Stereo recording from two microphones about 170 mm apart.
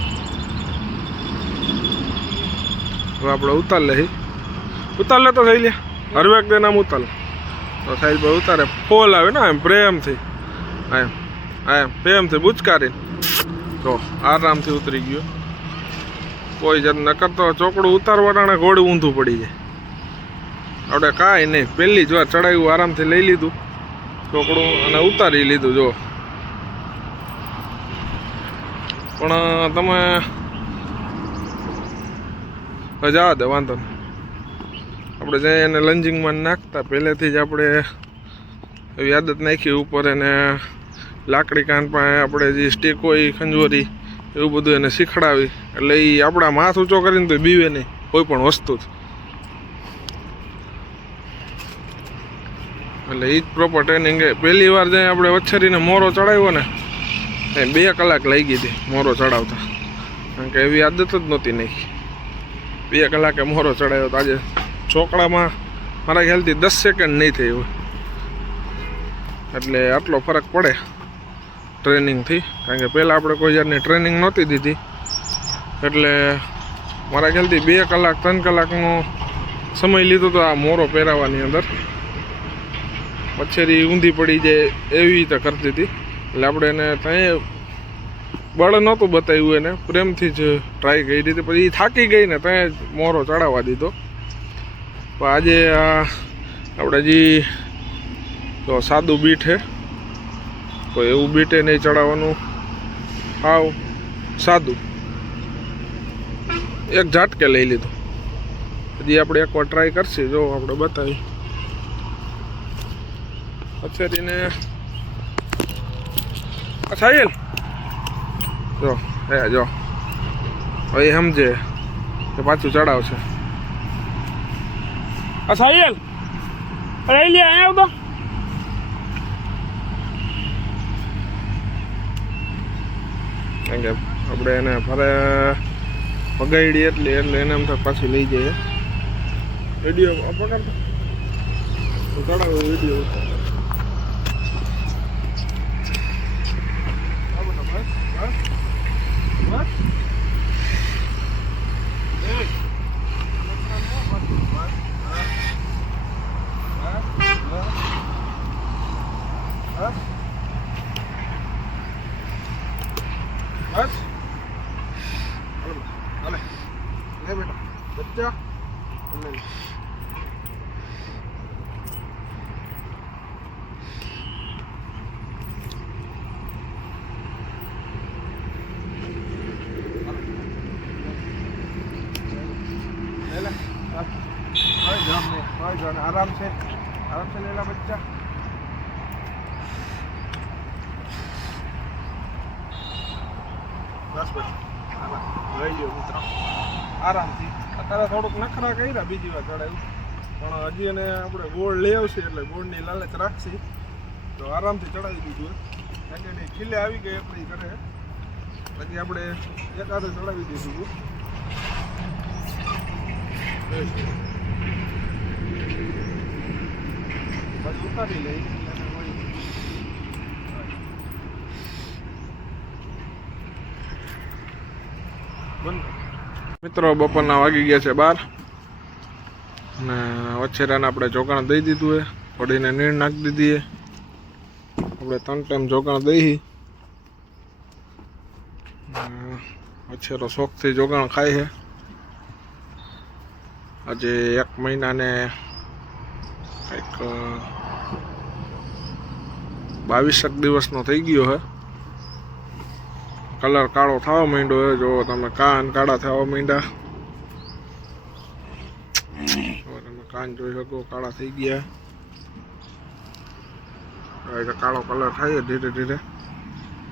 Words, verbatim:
આપણે ઉતાર લે ઉતાર લે તો થઈ લે હરવેક દે નામ ઉતાર તો સાઈડ પર ઉતારે ફોલ આવે ને એમ પ્રેમથી એમ એમ પ્રેમથી બુચકારીને તો આરામથી ઉતરી ગયો. કોઈ જણ નકર તો ચોકડું ઉતારવાના ઘોડું ઊંધું પડી જાય. આપણે કાંઈ નહીં પહેલી જ વાર ચડાવ્યું આરામથી લઈ લીધું ચોકડું અને ઉતારી લીધું. જો પણ તમે જવા દે વાંધો નહીં. આપણે જ્યાં એને લંજિંગમાં નાખતા પહેલેથી જ આપણે એવી આદત નાખી ઉપર એને લાકડી કાન પાસે આપણે જે સ્ટીક હોય ખંજોરી એવું બધું એને શીખડાવી એટલે એ આપણા માથ ઊંચો કરીને તો બીવે નહીં કોઈ પણ વસ્તુ જ. એટલે એ જ પ્રોપર ટ્રેનિંગ. પહેલી વાર જાય આપણે વચ્છરીને મોરો ચડાવ્યો ને બે કલાક લઈ ગઈ હતી મોરો ચડાવતા કારણ કે એવી આદત જ નહોતી નાખી. બે કલાકે મોરો ચડાવ્યો તો આજે ચોકડામાં મારા ખ્યાલથી દસ સેકન્ડ નહીં થઈ હોય એટલે આટલો ફરક પડે ટ્રેનિંગથી. કારણ કે પહેલાં આપણે કોઈ જાતની ટ્રેનિંગ નહોતી દીધી એટલે મારા ખ્યાલથી બે કલાક ત્રણ કલાકનો સમય લીધો તો આ મોરો પહેરાવવાની અંદર. મચ્છરી ઊંધી પડી જાય એવી રીતે કરતી હતી એટલે આપણે એને ત્યાં બળ નહોતું બતાવ્યું એને પ્રેમથી જ ટ્રાય કરી હતી. પછી એ થાકી ગઈ ને ત્યાં જ મોરો ચડાવવા દીધો. પણ આજે આ આપણે જે તો સાદું બીટ છે તો એવું બીટે નહીં ચડાવવાનું હાવ સાદું એક ઝાટકે લઈ લીધું. હજી આપણે એકવાર ટ્રાય કરશે જો આપણે બતાવી અચ્છારીને સાહિલ જો હે જો હવે સમજે કે પાછું ચડાવશે. આ સાહિલ અરે લે આવ્યો તો કારણ કે આપણે એને ફરે પગાડી એટલે એટલે એને એમ થાય પાછી લઈ જઈએ. વિડીયો પકડતો ચડાવો વિડીયો બસ હાલે લે બેટા બચ્ચા લે લે ભાઈ જાન ને ભાઈ જાન आराम से आराम से ले ला बच्चा. બસ બસ લઈ લ્યો મિત્રો આરામથી. અત્યારે થોડુંક નખરા કર્યા બીજી વાર ચડાવ્યું પણ હજી એને આપણે ગોળ લઈ આવશે એટલે ગોળની લાલચ રાખશી તો આરામથી ચડાવી દીધું. કારણ કે એની ખીલે આવી ગઈ આપણી ઘરે પછી આપણે એકાદે ચડાવી દઈશું. પછી ઉતારી લઈ મિત્રો. બપોરના વાગી ગયા છે બાર ને વછેરાને આપણે જોગાણ દઈ દીધું એ પડીને નીણ નાખી દીધી એ આપણે ત્રણ ટાઈમ જોગાણ દઈ. વછેરો શોખથી જોગાણ ખાય છે. આજે એક મહિનાને કંઈક બાવીસેક દિવસનો થઈ ગયો છે. કલર કાળો થવા માંડ્યો હોય જો તમે કાન કાળા થવા માંડ્યા તમે કાન જોઈ શકો કાળા થઈ ગયા. કાળો કલર થાય ધીરે ધીરે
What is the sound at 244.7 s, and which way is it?
Speech, 15° left (ahead or behind).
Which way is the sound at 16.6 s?
5° left (ahead or behind).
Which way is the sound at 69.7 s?
15° left (ahead or behind).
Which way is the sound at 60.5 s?
15° left (ahead or behind).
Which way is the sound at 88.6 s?
15° left (ahead or behind).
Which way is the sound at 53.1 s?
20° left (ahead or behind).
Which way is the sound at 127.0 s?
40° left (ahead or behind).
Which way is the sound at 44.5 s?
20° left (ahead or behind).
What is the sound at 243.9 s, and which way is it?
Speech, 15° left (ahead or behind).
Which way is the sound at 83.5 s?
20° left (ahead or behind).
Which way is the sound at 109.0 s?
20° left (ahead or behind).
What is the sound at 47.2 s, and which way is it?
Speech, 35° left (ahead or behind).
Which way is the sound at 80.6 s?
5° left (ahead or behind).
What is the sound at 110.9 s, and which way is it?
Speech, 40° left (ahead or behind).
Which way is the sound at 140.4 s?
55° right (ahead or behind).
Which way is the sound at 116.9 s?
15° left (ahead or behind).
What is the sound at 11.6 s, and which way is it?
Speech, 10° left (ahead or behind).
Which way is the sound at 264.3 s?
5° right (ahead or behind).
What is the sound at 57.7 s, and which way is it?
Speech, 20° left (ahead or behind).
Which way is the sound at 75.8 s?
15° left (ahead or behind).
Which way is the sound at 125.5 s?
30° left (ahead or behind).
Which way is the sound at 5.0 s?
10° left (ahead or behind).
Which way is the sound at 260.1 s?
5° right (ahead or behind).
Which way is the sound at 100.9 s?
5° left (ahead or behind).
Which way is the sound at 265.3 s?
Centre (ahead or behind).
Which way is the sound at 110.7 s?
30° left (ahead or behind).